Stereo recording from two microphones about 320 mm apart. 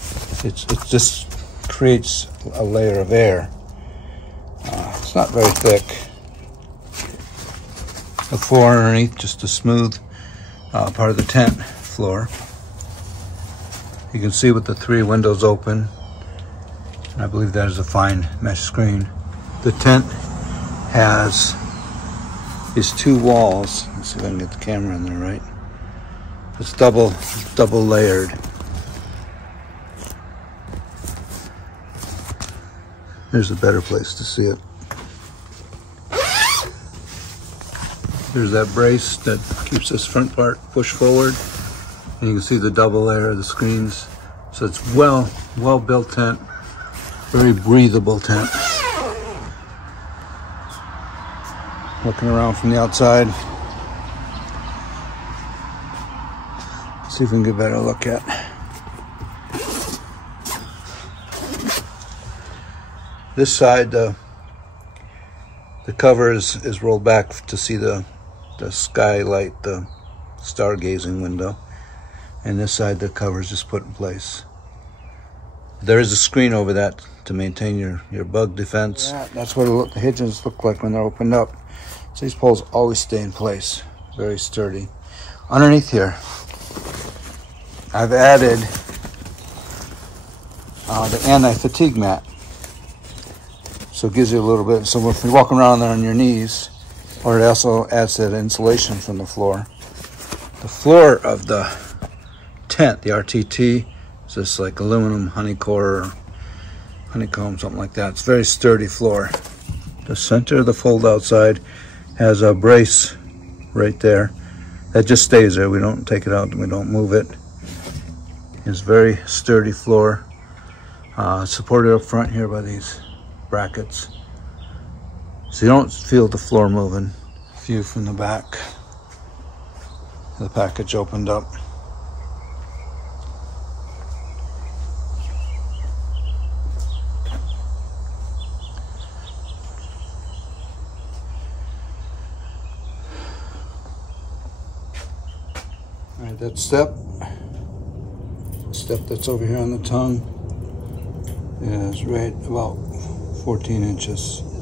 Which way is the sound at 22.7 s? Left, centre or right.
Centre.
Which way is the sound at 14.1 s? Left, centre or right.
Centre.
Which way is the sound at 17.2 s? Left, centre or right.
Centre.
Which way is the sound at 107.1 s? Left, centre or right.
Centre.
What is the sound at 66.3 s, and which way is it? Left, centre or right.
Speech, centre.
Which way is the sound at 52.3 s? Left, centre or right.
Centre.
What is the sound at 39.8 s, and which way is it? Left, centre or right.
Speech, left.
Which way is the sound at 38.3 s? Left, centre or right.
Centre.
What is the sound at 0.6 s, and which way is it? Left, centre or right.
Speech, centre.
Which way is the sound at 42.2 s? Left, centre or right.
Centre.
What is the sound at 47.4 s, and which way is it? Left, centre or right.
Speech, centre.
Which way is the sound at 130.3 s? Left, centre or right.
Centre.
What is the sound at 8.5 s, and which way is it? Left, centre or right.
Speech, centre.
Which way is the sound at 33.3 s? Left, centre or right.
Centre.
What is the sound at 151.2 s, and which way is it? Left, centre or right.
Speech, centre.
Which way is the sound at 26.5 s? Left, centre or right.
Centre.